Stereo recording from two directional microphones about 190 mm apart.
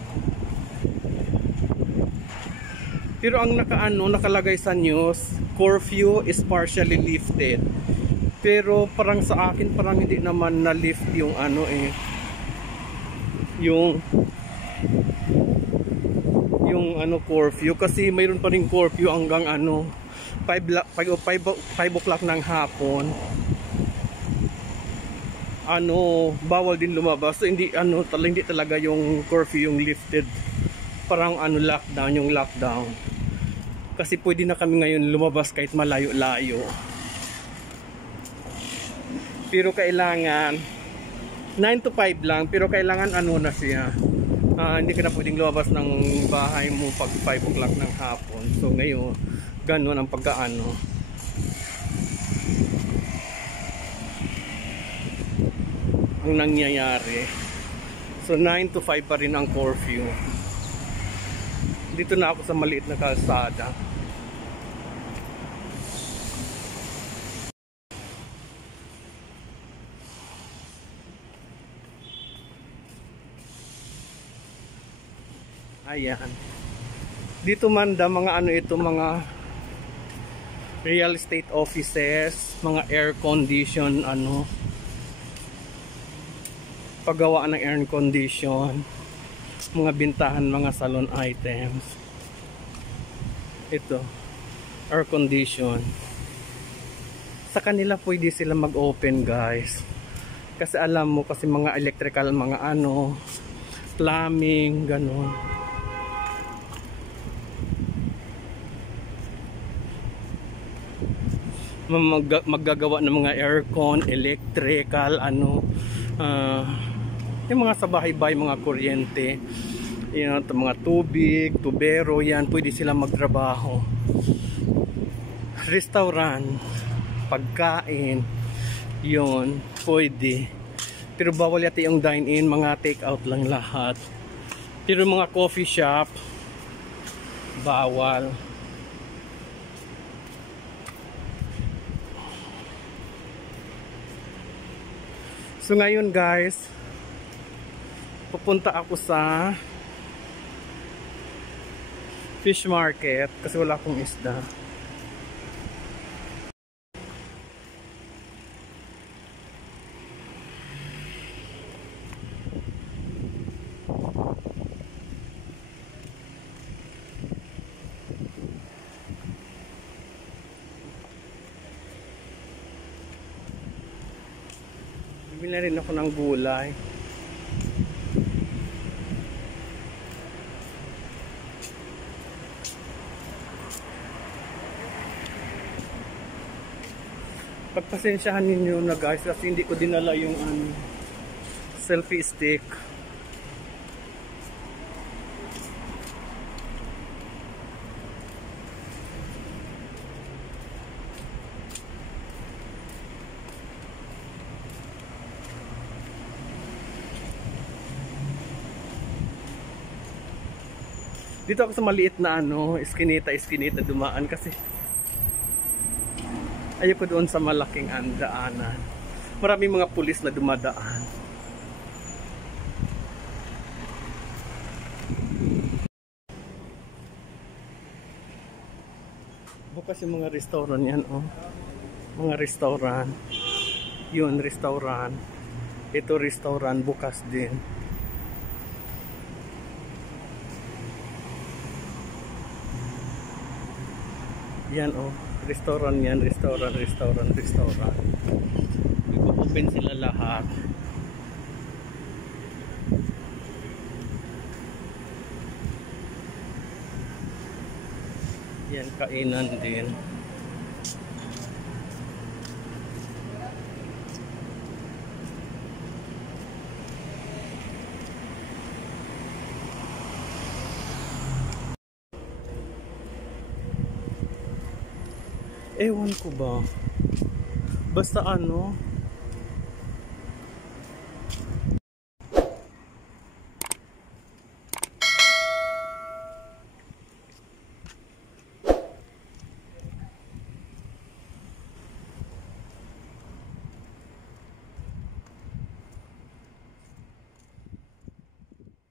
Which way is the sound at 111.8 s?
30° left (ahead or behind).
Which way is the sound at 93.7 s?
25° left (ahead or behind).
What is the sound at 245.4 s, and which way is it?
Speech, 10° left (ahead or behind).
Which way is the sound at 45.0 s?
15° right (ahead or behind).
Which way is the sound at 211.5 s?
20° right (ahead or behind).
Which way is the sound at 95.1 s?
30° left (ahead or behind).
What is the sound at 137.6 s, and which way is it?
Speech, 30° left (ahead or behind).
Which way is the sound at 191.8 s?
10° right (ahead or behind).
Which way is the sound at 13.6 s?
10° right (ahead or behind).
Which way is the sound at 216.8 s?
15° right (ahead or behind).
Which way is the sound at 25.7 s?
20° right (ahead or behind).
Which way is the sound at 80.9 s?
20° left (ahead or behind).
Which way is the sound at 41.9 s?
15° right (ahead or behind).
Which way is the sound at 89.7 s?
30° left (ahead or behind).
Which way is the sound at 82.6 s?
25° left (ahead or behind).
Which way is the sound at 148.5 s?
20° left (ahead or behind).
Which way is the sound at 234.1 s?
15° left (ahead or behind).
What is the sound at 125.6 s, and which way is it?
Speech, 20° left (ahead or behind).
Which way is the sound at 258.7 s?
20° left (ahead or behind).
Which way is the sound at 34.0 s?
20° right (ahead or behind).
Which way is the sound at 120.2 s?
15° left (ahead or behind).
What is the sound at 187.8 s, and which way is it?
Speech, 10° right (ahead or behind).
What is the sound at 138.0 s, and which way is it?
Speech, 30° left (ahead or behind).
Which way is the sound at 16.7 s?
5° right (ahead or behind).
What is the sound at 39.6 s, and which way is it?
Speech, 15° right (ahead or behind).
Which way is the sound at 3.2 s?
20° right (ahead or behind).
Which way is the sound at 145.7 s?
15° left (ahead or behind).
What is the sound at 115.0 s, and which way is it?
Speech, 20° left (ahead or behind).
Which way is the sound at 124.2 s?
30° left (ahead or behind).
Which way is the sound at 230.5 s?
40° left (ahead or behind).